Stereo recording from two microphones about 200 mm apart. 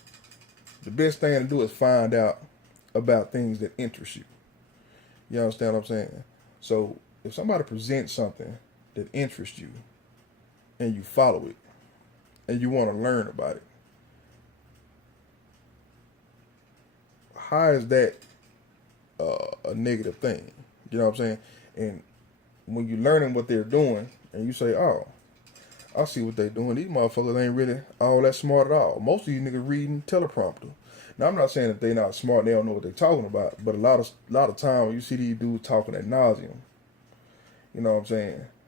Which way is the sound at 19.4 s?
55° left (ahead or behind).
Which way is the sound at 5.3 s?
55° left (ahead or behind).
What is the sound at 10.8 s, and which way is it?
Speech, 55° left (ahead or behind).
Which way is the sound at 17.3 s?
60° left (ahead or behind).